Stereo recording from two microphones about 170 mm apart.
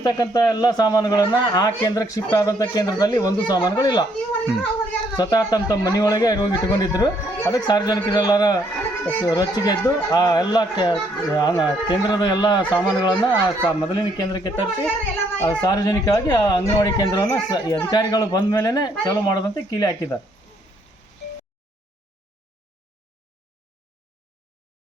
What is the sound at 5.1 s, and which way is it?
A man's voice, 25° left (ahead or behind).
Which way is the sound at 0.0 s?
25° left (ahead or behind).